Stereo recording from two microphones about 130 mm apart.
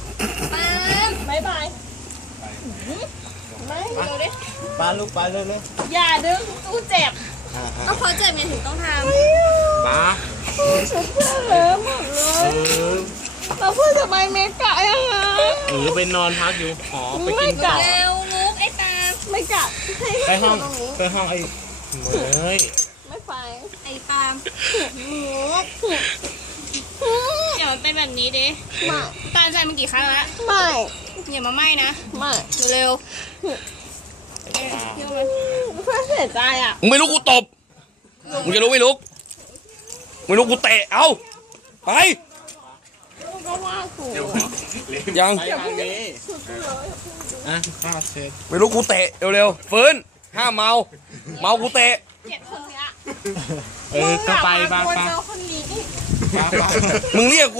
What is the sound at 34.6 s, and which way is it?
Speech, 80° left.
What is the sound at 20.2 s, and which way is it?
A woman's voice, 90° left.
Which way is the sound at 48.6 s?
25° left (ahead or behind).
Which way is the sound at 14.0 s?
15° right (ahead or behind).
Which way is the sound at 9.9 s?
75° left (ahead or behind).